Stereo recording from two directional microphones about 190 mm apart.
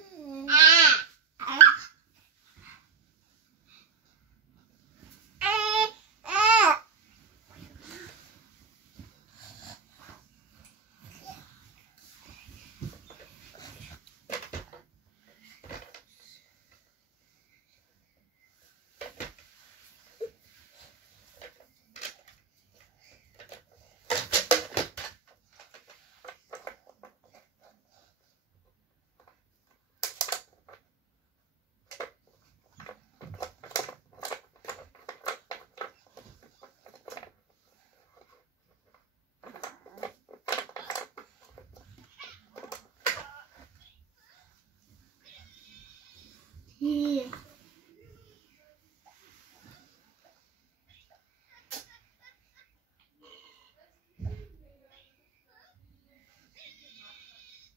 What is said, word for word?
Yeah.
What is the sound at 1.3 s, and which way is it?
Dog, 20° right (ahead or behind).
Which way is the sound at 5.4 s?
5° right (ahead or behind).